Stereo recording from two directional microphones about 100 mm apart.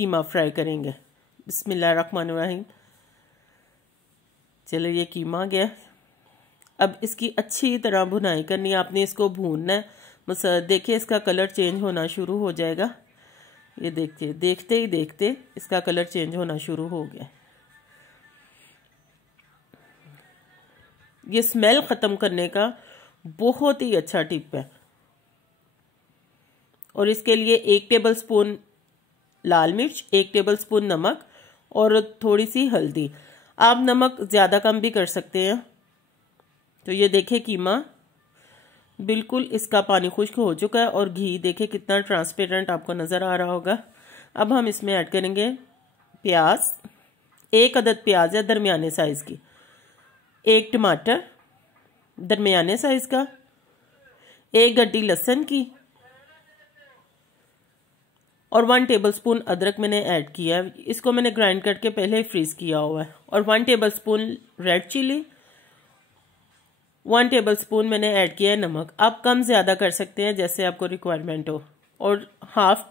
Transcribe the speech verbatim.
कीमा fry करेंगे। बिस्मिल्लाहिर्रहमानिर्रहीम। चलो ये कीमा गया। अब इसकी अच्छी तरह भुनाई करनी है, आपने इसको भूनना है। बस देखिए इसका कलर चेंज होना शुरू हो जाएगा। ये देखिए, देखते ही देखते इसका कलर चेंज होना शुरू हो गया। ये स्मेल ख़त्म करने का बहुत ही अच्छा टिप है। और इसके लिए एक टेबल स्पून लाल मिर्च, एक टेबल स्पून नमक और थोड़ी सी हल्दी। आप नमक ज़्यादा कम भी कर सकते हैं। तो ये देखिए कीमा बिल्कुल इसका पानी खुश्क हो चुका है और घी देखिए कितना ट्रांसपेरेंट आपको नज़र आ रहा होगा। अब हम इसमें ऐड करेंगे प्याज, एक अदद प्याज है दरमियाने साइज़ की, एक टमाटर दरमियाने साइज़ का, एक गड्डी लहसुन की और वन टेबलस्पून अदरक मैंने ऐड किया है। इसको मैंने ग्राइंड करके पहले फ्रीज किया हुआ है। और one tablespoon red chilli, one tablespoon मैंने ऐड किया है नमक। आप कम ज़्यादा कर सकते हैं जैसे आपको रिक्वायरमेंट हो। और हाफ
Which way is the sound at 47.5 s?
25° left (ahead or behind).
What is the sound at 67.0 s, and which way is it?
Speech, 20° left (ahead or behind).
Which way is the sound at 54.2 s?
25° left (ahead or behind).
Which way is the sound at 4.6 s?
30° left (ahead or behind).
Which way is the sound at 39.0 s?
25° left (ahead or behind).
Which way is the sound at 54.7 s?
25° left (ahead or behind).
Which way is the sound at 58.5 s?
20° left (ahead or behind).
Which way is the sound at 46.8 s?
15° left (ahead or behind).